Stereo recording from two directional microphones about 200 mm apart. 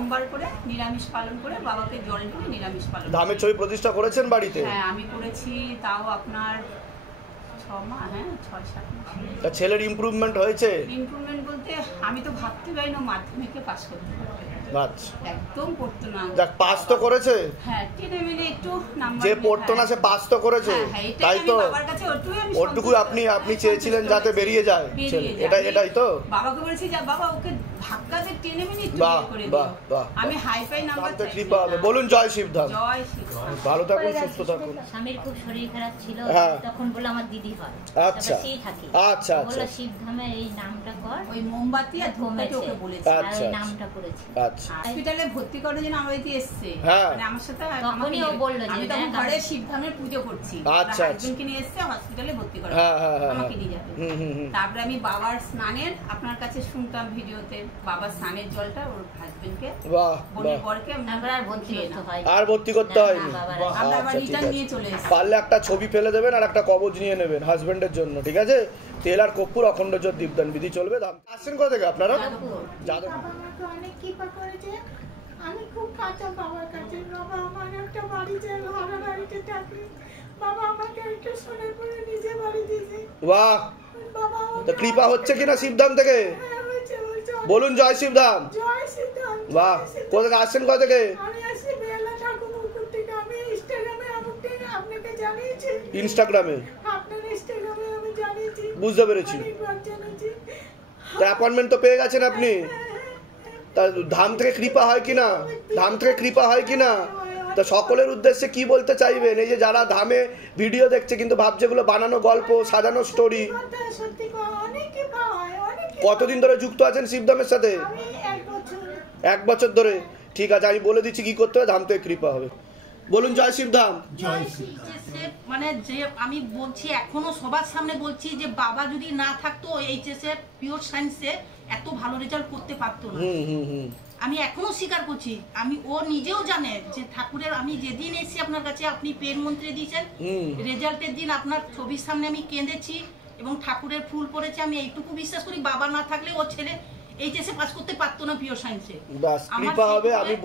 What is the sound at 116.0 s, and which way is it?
A man's voice, 40° left (ahead or behind).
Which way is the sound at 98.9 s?
40° left (ahead or behind).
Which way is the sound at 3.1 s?
40° left (ahead or behind).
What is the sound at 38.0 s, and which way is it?
Speech, 35° left (ahead or behind).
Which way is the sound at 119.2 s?
40° left (ahead or behind).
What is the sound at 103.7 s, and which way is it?
A man's voice, 45° left (ahead or behind).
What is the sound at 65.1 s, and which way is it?
Speech, 40° left (ahead or behind).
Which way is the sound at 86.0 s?
45° left (ahead or behind).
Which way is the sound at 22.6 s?
35° left (ahead or behind).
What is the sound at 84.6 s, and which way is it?
Speech, 45° left (ahead or behind).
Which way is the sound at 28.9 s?
40° left (ahead or behind).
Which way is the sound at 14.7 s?
35° left (ahead or behind).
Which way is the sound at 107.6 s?
40° left (ahead or behind).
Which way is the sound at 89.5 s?
45° left (ahead or behind).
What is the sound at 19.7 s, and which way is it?
A man's voice, 40° left (ahead or behind).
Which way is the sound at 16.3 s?
40° left (ahead or behind).